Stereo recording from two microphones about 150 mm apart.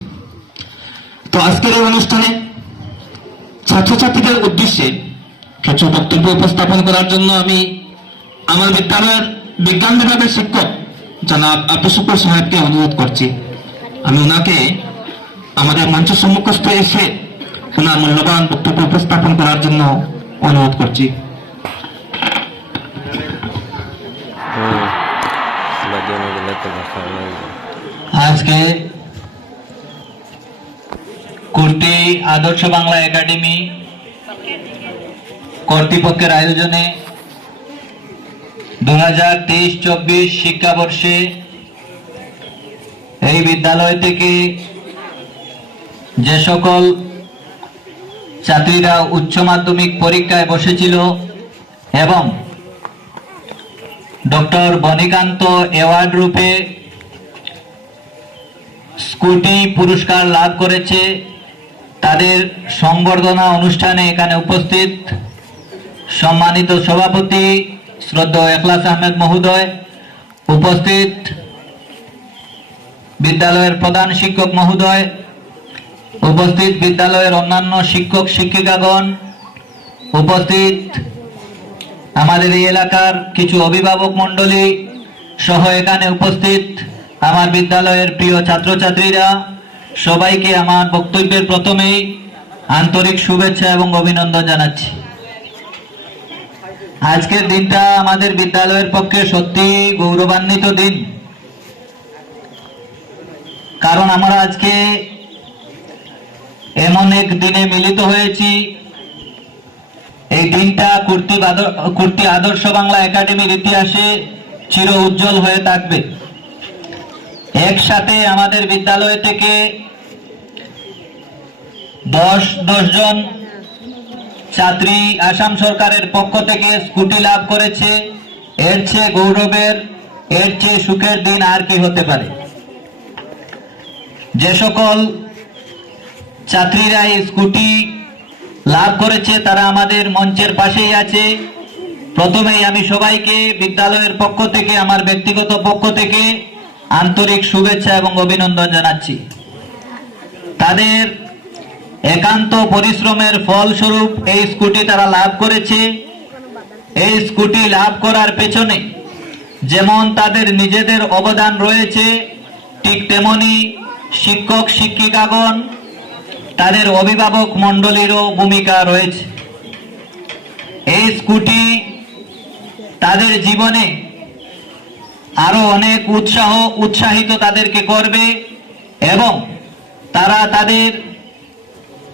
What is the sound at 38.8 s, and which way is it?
Mantra, 15° right (ahead or behind).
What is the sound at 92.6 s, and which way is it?
A man's voice, 10° right (ahead or behind).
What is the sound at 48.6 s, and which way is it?
A man's voice, 25° right (ahead or behind).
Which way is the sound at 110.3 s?
20° right (ahead or behind).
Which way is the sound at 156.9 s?
20° right (ahead or behind).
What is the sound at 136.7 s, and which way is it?
A man's voice, 20° right (ahead or behind).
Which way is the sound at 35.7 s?
20° right (ahead or behind).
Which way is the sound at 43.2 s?
25° right (ahead or behind).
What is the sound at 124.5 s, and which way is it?
A man's voice, 15° right (ahead or behind).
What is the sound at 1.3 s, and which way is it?
A man's voice, 20° right (ahead or behind).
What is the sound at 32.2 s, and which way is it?
Mantra, 25° right (ahead or behind).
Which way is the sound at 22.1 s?
15° right (ahead or behind).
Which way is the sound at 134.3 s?
20° right (ahead or behind).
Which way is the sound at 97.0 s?
20° right (ahead or behind).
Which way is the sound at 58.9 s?
20° right (ahead or behind).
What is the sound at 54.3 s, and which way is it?
A man's voice, 20° right (ahead or behind).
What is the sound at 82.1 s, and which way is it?
A man's voice, 25° right (ahead or behind).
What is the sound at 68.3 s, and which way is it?
A man's voice, 25° right (ahead or behind).